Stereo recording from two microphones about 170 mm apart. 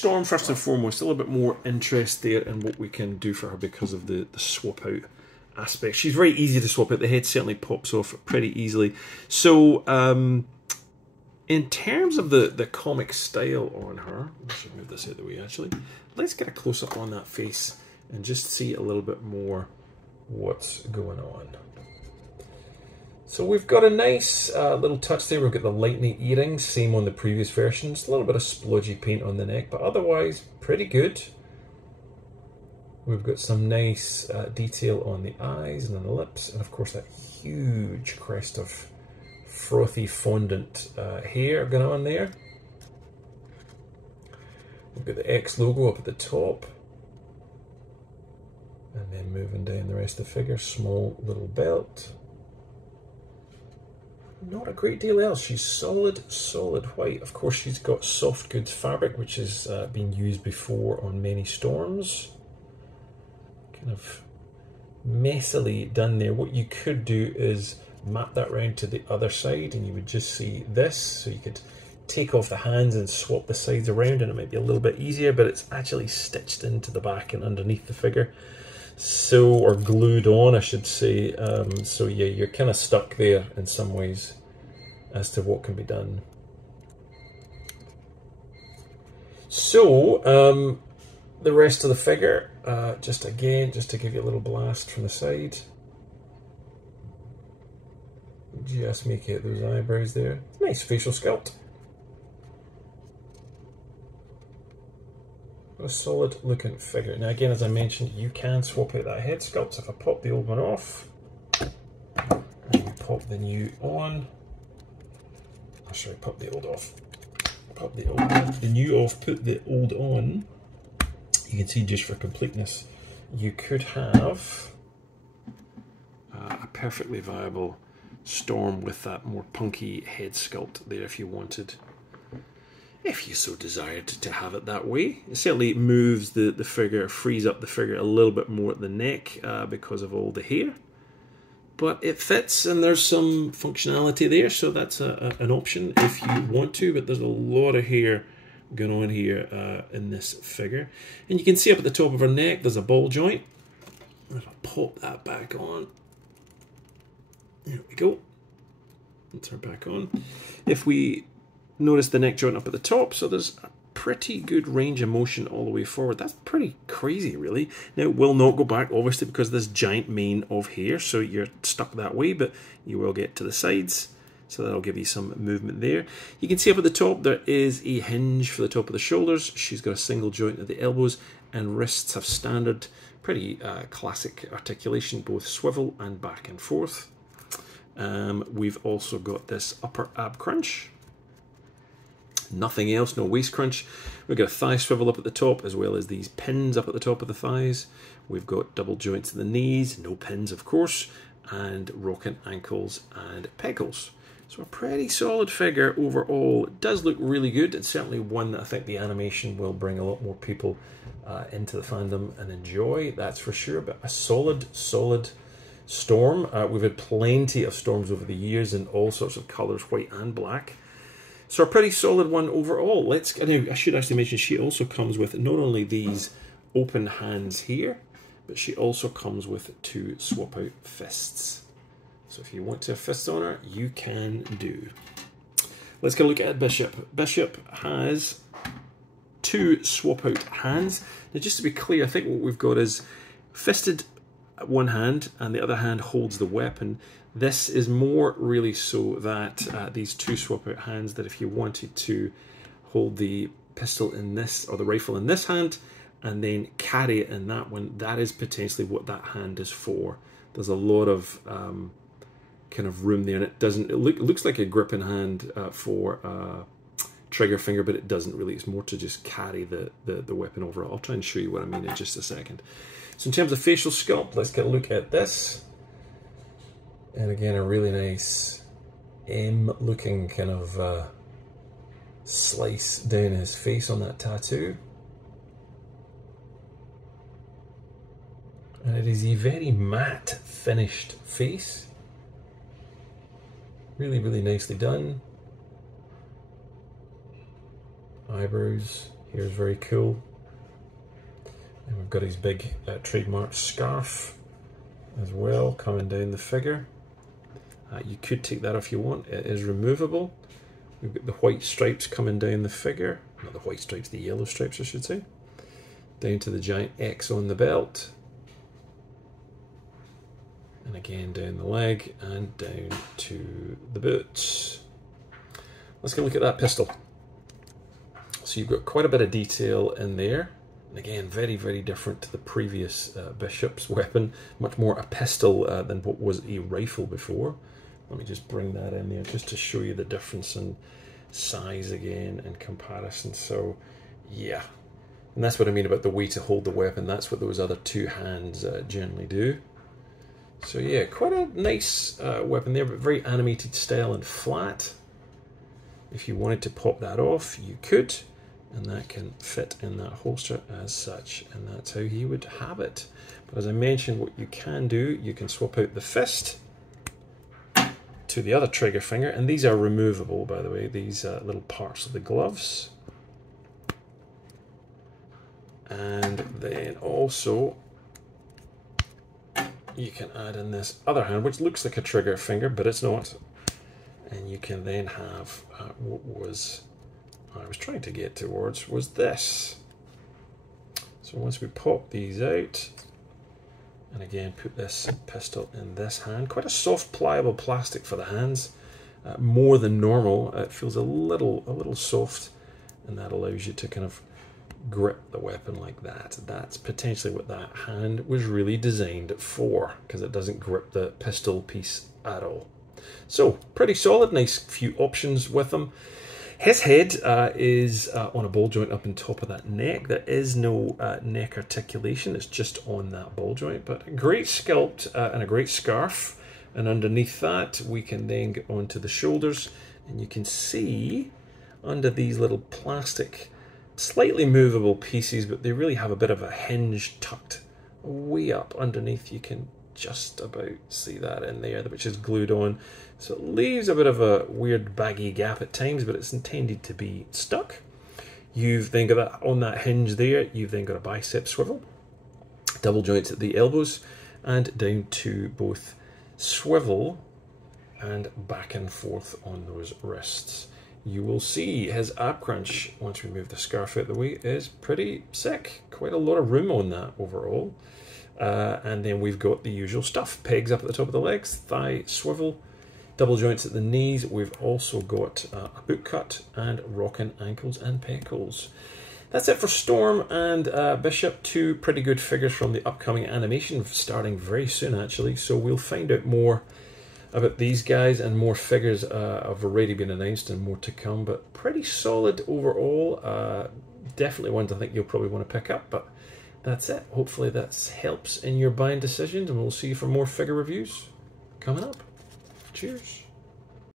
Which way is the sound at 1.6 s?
20° right (ahead or behind).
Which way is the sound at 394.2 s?
Centre (ahead or behind).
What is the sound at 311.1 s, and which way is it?
Speech, 5° right (ahead or behind).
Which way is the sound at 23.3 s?
10° right (ahead or behind).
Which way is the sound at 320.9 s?
5° right (ahead or behind).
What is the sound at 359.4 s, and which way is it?
Speech, centre (ahead or behind).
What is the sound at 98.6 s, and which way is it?
Speech, 15° right (ahead or behind).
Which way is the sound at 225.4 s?
30° right (ahead or behind).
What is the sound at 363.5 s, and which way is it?
Speech, 5° left (ahead or behind).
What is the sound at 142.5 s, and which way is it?
Speech, 5° right (ahead or behind).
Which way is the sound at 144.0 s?
65° right (ahead or behind).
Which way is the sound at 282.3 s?
15° right (ahead or behind).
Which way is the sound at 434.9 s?
5° left (ahead or behind).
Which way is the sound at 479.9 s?
15° right (ahead or behind).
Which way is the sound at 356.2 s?
5° right (ahead or behind).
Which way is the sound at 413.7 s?
5° right (ahead or behind).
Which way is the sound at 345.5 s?
10° right (ahead or behind).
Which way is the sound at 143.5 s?
60° right (ahead or behind).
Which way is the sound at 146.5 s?
60° right (ahead or behind).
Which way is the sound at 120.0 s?
45° right (ahead or behind).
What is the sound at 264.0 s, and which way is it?
Speech, 10° right (ahead or behind).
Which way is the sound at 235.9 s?
20° right (ahead or behind).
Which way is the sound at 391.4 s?
Centre (ahead or behind).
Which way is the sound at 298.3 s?
10° right (ahead or behind).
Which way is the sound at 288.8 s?
15° right (ahead or behind).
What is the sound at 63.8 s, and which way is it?
Speech, 10° right (ahead or behind).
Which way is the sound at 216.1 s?
15° right (ahead or behind).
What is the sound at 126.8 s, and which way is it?
Speech, 5° left (ahead or behind).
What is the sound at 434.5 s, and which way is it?
Speech, 15° right (ahead or behind).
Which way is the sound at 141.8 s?
10° left (ahead or behind).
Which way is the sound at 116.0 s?
20° right (ahead or behind).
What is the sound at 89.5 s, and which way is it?
Speech, 10° right (ahead or behind).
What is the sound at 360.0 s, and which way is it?
Speech, centre (ahead or behind).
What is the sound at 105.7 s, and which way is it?
Speech, 15° right (ahead or behind).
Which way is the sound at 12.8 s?
15° right (ahead or behind).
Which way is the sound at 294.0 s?
10° right (ahead or behind).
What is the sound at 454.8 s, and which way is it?
Speech, 5° right (ahead or behind).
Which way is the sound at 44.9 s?
15° right (ahead or behind).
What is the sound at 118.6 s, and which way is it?
Speech, 35° right (ahead or behind).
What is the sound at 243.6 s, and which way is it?
Speech, 10° left (ahead or behind).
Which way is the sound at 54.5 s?
15° right (ahead or behind).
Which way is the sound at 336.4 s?
5° right (ahead or behind).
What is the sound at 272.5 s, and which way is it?
Speech, 10° right (ahead or behind).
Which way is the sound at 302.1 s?
10° right (ahead or behind).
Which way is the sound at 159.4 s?
55° right (ahead or behind).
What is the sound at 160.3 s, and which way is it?
Speech, 15° right (ahead or behind).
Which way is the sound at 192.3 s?
Centre (ahead or behind).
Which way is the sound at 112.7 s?
15° right (ahead or behind).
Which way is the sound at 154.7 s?
60° right (ahead or behind).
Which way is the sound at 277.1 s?
15° right (ahead or behind).